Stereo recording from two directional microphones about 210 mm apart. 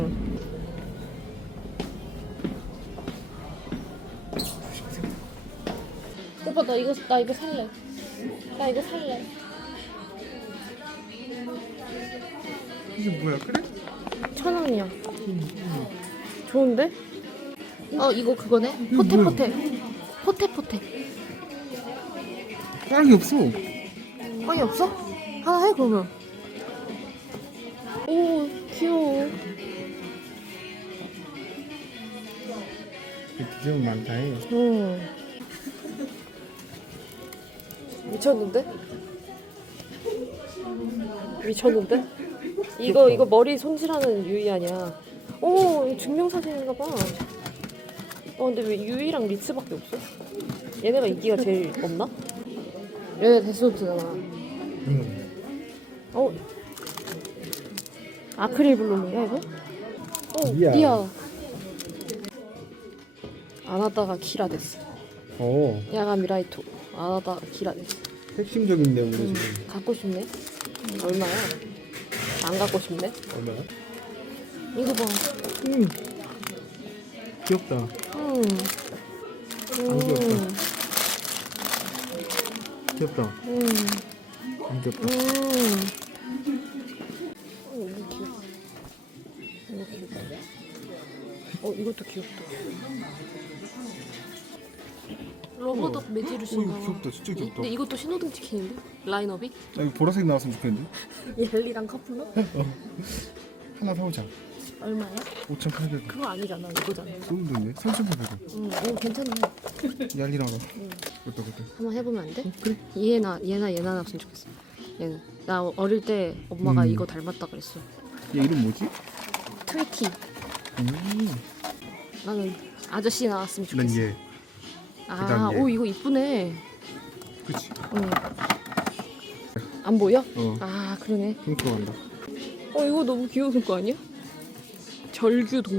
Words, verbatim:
오빠 나 이거 나 이거 살래. 나 이거 살래. 이게 뭐야? 그래? 천 원이야. 응, 응. 좋은데? 어 이거 그거네. 포테 뭐야? 포테. 포테 포테. 빵이 없어. 빵이 없어? 하나 해 그러면. 오 귀여워. 디자인 많다 해. 응. 미쳤는데? 미쳤는데? 이거 이거 머리 손질하는 유이 아니야. 오 증명사진인가봐. 어 근데 왜 유이랑 리츠밖에 없어? 얘네가 인기가 제일 없나? 얘네 데스노트잖아. 응. 어 아크릴 블루밍이야 이거? 어 미야. 미야. 안 하다가 키라 됐어. 오. 야간 미라이토. 안 하다가 키라 됐어. 핵심적인데 우리 음, 지금. 갖고 싶네. 얼마야? 안 갖고 싶네. 얼마야? 이거 봐. 음. 귀엽다. 음. 안 귀엽다. 귀엽다. 음. 안 귀엽다. 음. 어, 이거 귀엽다. 이거 귀엽다. 어, 이것도 귀엽다. 러버덕 매지루신가. 어, 귀엽다. 진짜 귀엽다. 근데 이것도 신호등 찍히는데? 라인업이? 나 이거 보라색 나왔으면 좋겠는데? 옐리랑 커플로? 어. 하나 사오자. 얼마야? 오천팔백 원. 그거 아니잖아. 이거잖아. 소금도 있네. 삼천팔백 원. 응. 오 괜찮네. 얄리랑 봐. 응. 그것도 그것도. 한번 해보면 안 돼? 어, 그래. 얘나 얘나 얘나 나왔으면 좋겠어. 얘는. 나 어릴 때 엄마가 음. 이거 닮았다 그랬어. 얘 이름 뭐지? 트위키. 음. 나는 아저씨 나왔으면 좋겠어. 난 얘. 아, 오 이거 이쁘네. 그치. 응. 안 보여? 어. 아 그러네. 핑크로 간다. 어 이거 너무 귀여운 거 아니야? 절규 동.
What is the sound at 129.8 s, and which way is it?
Speech, centre (ahead or behind).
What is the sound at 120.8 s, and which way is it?
Speech, 5° left (ahead or behind).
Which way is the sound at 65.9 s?
5° right (ahead or behind).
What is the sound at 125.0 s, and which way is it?
Speech, centre (ahead or behind).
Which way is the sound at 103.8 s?
40° right (ahead or behind).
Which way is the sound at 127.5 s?
5° left (ahead or behind).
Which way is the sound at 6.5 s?
20° right (ahead or behind).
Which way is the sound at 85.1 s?
Centre (ahead or behind).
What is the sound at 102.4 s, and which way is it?
Speech, 50° right (ahead or behind).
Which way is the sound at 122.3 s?
Centre (ahead or behind).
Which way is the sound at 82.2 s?
5° left (ahead or behind).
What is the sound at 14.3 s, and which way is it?
Speech, 10° right (ahead or behind).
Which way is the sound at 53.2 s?
20° right (ahead or behind).